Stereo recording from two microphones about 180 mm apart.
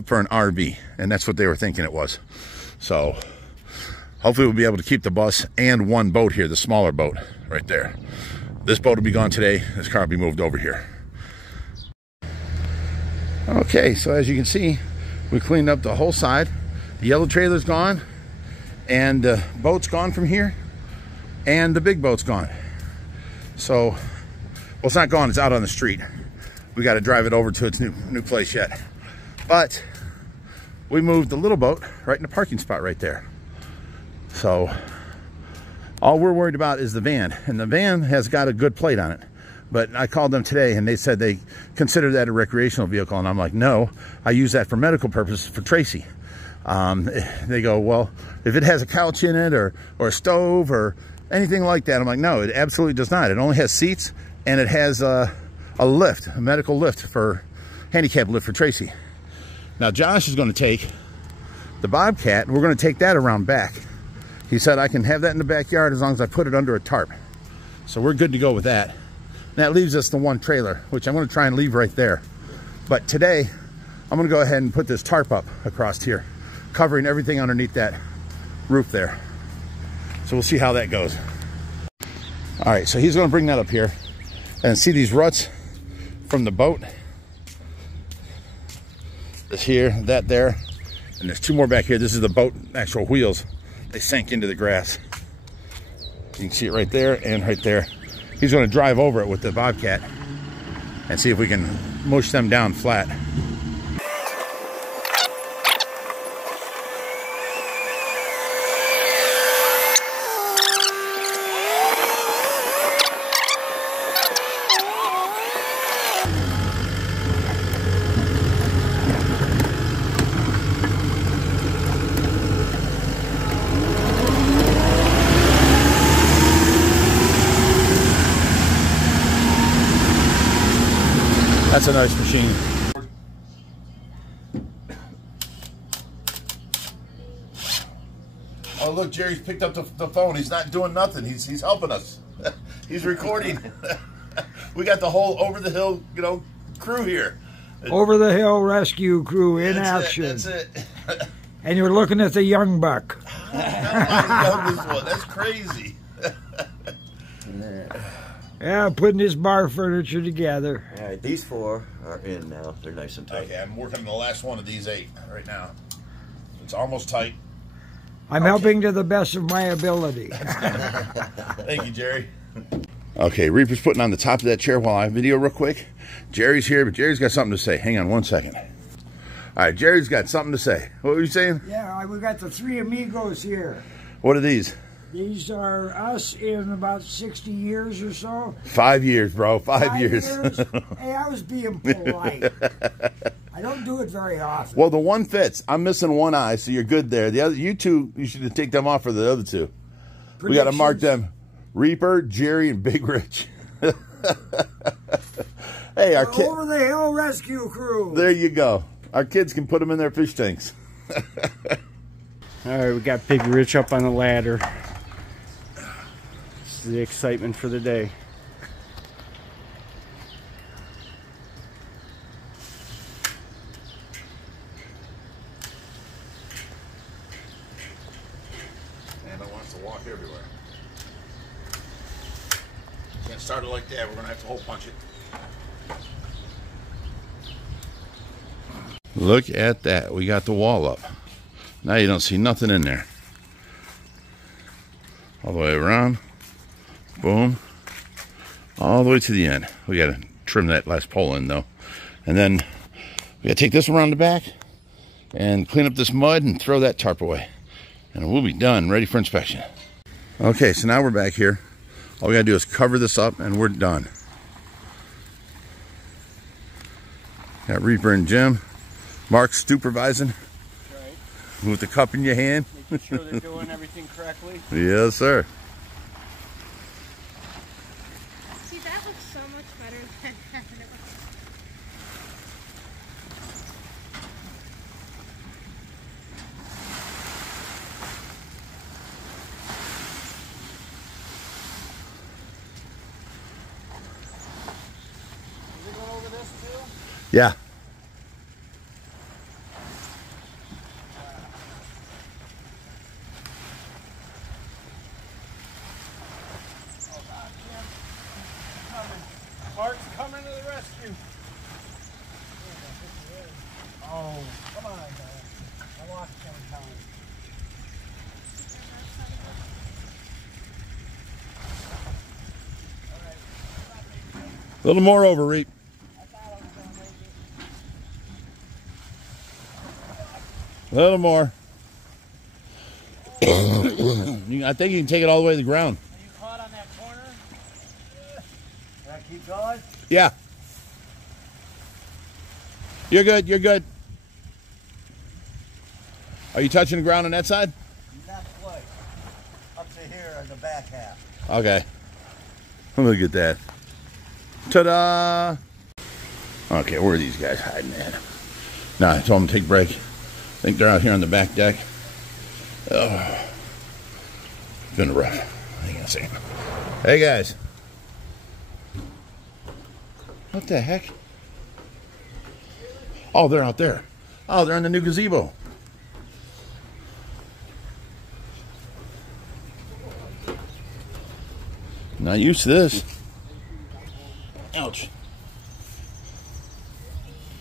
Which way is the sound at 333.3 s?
35° left (ahead or behind).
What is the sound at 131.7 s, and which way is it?
Speech, 25° left (ahead or behind).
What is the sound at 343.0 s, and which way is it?
Speech, 35° left (ahead or behind).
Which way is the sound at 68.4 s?
40° left (ahead or behind).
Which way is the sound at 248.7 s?
10° right (ahead or behind).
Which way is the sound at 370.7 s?
60° left (ahead or behind).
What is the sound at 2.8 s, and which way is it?
Speech, 35° left (ahead or behind).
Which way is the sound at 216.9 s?
Centre (ahead or behind).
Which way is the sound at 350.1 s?
20° left (ahead or behind).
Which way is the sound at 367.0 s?
80° left.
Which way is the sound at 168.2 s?
15° right (ahead or behind).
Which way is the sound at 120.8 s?
5° left (ahead or behind).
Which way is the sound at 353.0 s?
15° left (ahead or behind).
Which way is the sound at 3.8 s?
15° left (ahead or behind).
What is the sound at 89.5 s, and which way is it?
Speech, 5° left (ahead or behind).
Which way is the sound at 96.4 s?
15° left (ahead or behind).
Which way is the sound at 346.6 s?
40° left (ahead or behind).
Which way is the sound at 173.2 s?
Centre (ahead or behind).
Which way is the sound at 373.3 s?
35° left (ahead or behind).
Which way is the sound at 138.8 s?
40° left (ahead or behind).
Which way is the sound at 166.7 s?
5° left (ahead or behind).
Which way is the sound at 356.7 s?
10° left (ahead or behind).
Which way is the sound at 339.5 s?
15° left (ahead or behind).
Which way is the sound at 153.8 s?
5° right (ahead or behind).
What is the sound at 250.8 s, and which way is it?
Speech, 10° right (ahead or behind).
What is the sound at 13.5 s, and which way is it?
Speech, 5° left (ahead or behind).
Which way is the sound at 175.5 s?
15° left (ahead or behind).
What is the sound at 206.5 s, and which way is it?
Speech, 15° right (ahead or behind).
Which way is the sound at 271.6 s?
10° left (ahead or behind).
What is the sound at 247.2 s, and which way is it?
Speech, 10° right (ahead or behind).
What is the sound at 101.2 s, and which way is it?
Speech, 20° left (ahead or behind).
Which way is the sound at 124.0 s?
Centre (ahead or behind).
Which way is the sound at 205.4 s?
15° left (ahead or behind).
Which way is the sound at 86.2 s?
Centre (ahead or behind).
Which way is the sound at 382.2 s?
35° left (ahead or behind).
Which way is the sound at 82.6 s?
15° left (ahead or behind).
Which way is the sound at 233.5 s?
Centre (ahead or behind).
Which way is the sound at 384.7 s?
35° left (ahead or behind).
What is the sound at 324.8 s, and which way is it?
Speech, 35° left (ahead or behind).